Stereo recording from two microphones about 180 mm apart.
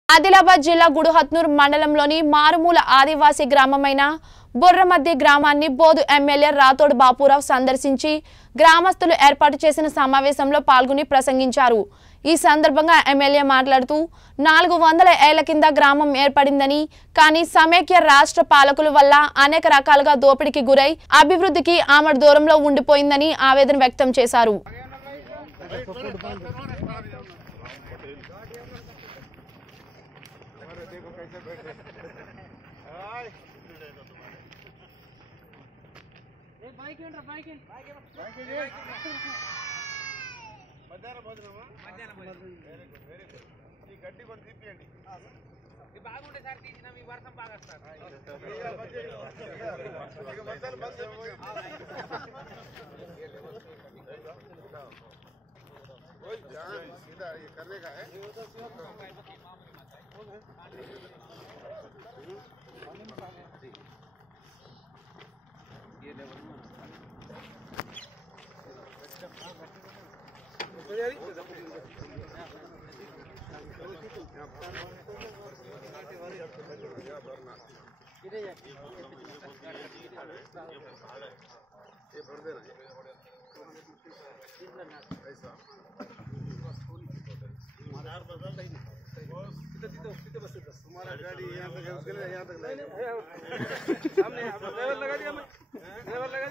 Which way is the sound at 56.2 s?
Centre (ahead or behind).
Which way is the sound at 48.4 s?
5° left (ahead or behind).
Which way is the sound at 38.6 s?
15° left (ahead or behind).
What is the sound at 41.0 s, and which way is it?
Speech, 15° right (ahead or behind).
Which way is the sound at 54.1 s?
15° right (ahead or behind).